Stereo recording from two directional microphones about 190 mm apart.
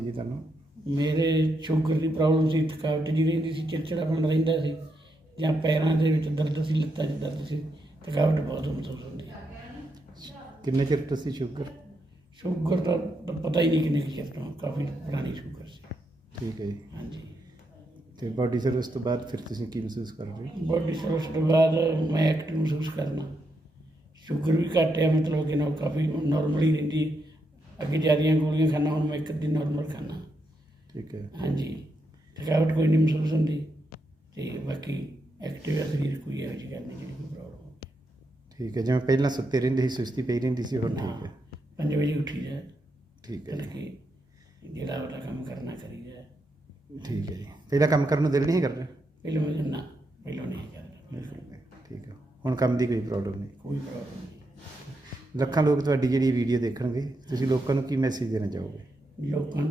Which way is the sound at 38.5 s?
20° right (ahead or behind).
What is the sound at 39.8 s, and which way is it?
Speech, 20° right (ahead or behind).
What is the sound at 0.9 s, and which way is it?
Speech, 20° right (ahead or behind).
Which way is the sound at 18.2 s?
20° right (ahead or behind).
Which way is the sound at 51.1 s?
20° right (ahead or behind).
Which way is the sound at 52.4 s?
20° right (ahead or behind).